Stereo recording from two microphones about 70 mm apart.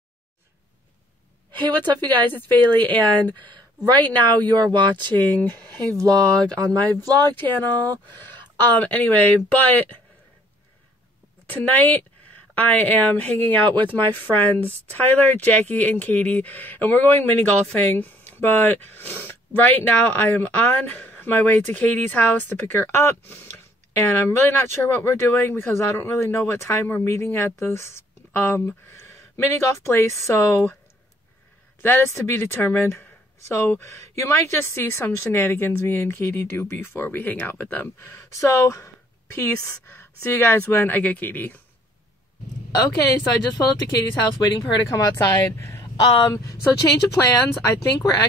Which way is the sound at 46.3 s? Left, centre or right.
Left.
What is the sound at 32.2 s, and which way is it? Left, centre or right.
Speech, left.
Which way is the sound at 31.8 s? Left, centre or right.
Left.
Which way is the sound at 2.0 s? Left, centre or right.
Left.